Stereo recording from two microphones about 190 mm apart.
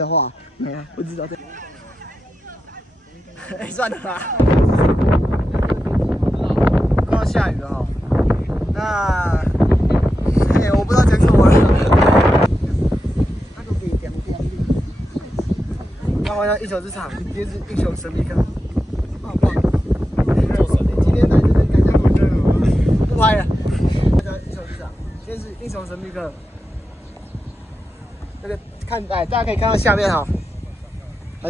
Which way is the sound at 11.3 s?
15° left (ahead or behind).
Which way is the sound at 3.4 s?
5° left (ahead or behind).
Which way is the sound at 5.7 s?
5° right (ahead or behind).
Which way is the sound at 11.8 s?
Centre (ahead or behind).